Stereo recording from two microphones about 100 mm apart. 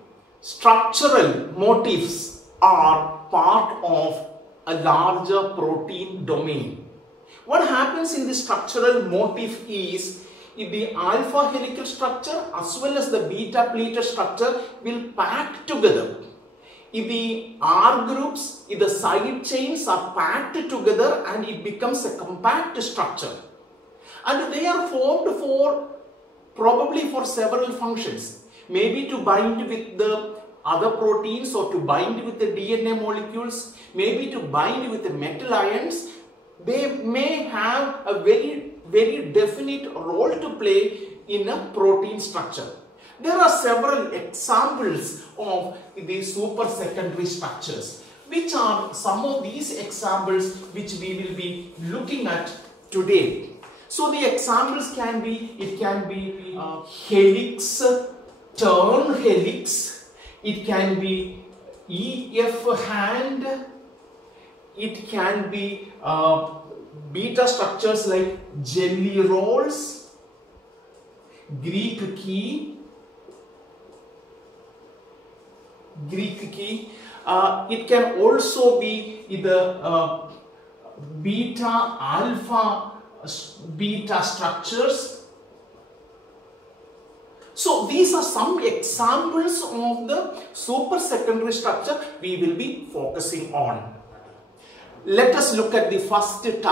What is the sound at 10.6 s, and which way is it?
Speech, 10° right (ahead or behind).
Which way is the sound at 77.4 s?
20° right (ahead or behind).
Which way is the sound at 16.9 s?
15° right (ahead or behind).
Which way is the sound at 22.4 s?
10° right (ahead or behind).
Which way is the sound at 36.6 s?
15° right (ahead or behind).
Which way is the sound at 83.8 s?
Centre (ahead or behind).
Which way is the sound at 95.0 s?
20° right (ahead or behind).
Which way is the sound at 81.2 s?
Centre (ahead or behind).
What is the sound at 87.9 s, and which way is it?
A woman's voice, 15° right (ahead or behind).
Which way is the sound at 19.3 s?
15° right (ahead or behind).